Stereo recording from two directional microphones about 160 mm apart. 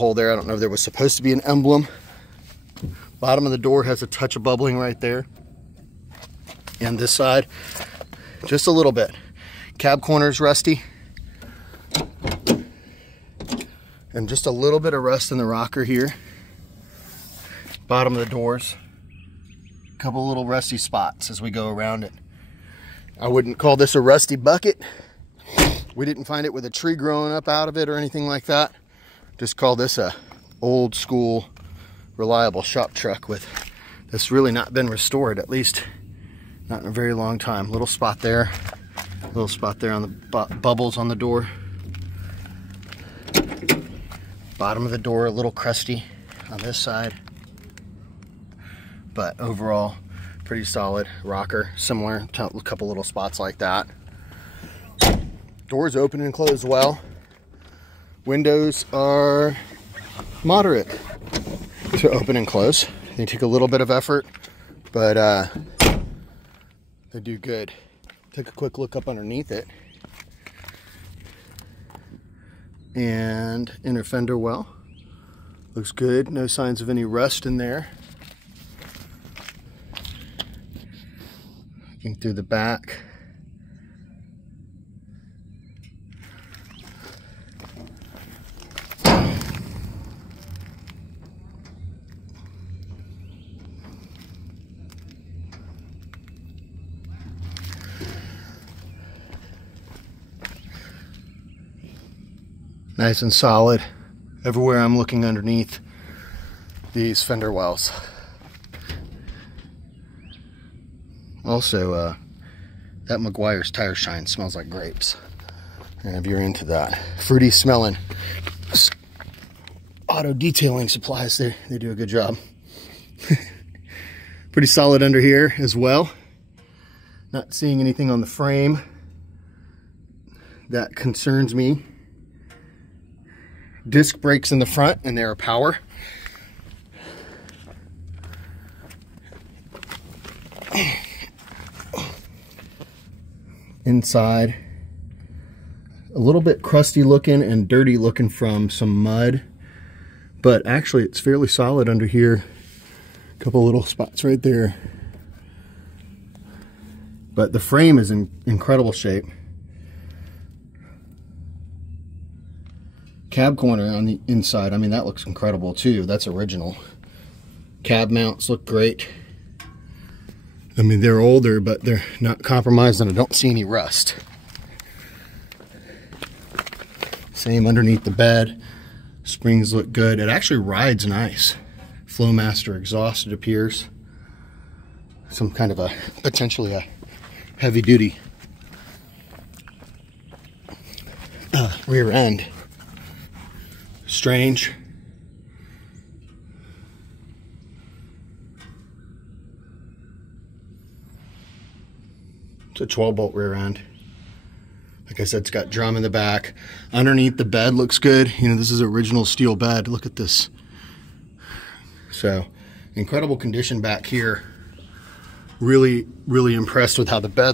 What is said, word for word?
hole there. I don't know if there was supposed to be an emblem. Bottom of the door has a touch of bubbling right there. And this side, just a little bit. Cab corner's rusty. And just a little bit of rust in the rocker here. Bottom of the doors. A couple little rusty spots as we go around it. I wouldn't call this a rusty bucket. We didn't find it with a tree growing up out of it or anything like that. Just call this a old school reliable shop truck with that's really not been restored, at least not in a very long time. Little spot there, little spot there on the bu bubbles on the door. Bottom of the door a little crusty on this side, but overall pretty solid. Rocker similar, a couple little spots like that. Doors open and close well. Windows are moderate to open and close. They take a little bit of effort, but uh, they do good. Take a quick look up underneath it. And inner fender well. Looks good. No signs of any rust in there. Looking through the back. Nice and solid everywhere I'm looking underneath these fender wells. Also, uh, that Meguiar's tire shine smells like grapes. And if you're into that, fruity smelling auto detailing supplies, they, they do a good job. Pretty solid under here as well. Not seeing anything on the frame that concerns me. Disc brakes in the front, and they're power. Inside, a little bit crusty looking and dirty looking from some mud, but actually it's fairly solid under here. A couple little spots right there. But the frame is in incredible shape. Cab corner on the inside, I mean, that looks incredible too. That's original. Cab mounts look great. I mean, they're older, but they're not compromised, and I don't see any rust. Same underneath the bed. Springs look good. It actually rides nice. Flowmaster exhaust, it appears. Some kind of a, potentially a heavy duty uh, rear end. Strange. It's a twelve bolt rear end. Like I said, it's got drum in the back. Underneath the bed looks good. You know, this is original steel bed. Look at this. So, incredible condition back here. Really, really impressed with how the bed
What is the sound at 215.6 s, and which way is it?
Speech, centre (ahead or behind).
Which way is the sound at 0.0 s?
5° left (ahead or behind).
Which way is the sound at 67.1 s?
35° left (ahead or behind).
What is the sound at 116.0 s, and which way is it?
Speech, 40° left (ahead or behind).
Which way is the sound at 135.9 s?
90° left.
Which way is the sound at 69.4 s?
15° left (ahead or behind).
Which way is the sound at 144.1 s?
20° right (ahead or behind).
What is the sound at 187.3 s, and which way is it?
Speech, 90° left.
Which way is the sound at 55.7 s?
30° left (ahead or behind).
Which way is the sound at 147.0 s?
10° right (ahead or behind).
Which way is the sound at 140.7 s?
60° left (ahead or behind).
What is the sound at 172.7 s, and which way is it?
Speech, 25° left (ahead or behind).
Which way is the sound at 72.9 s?
Centre (ahead or behind).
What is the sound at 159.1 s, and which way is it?
Speech, 10° right (ahead or behind).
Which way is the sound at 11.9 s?
45° left (ahead or behind).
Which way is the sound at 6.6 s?
Centre (ahead or behind).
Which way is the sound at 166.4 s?
10° left (ahead or behind).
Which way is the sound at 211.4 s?
10° left (ahead or behind).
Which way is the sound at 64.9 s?
25° left (ahead or behind).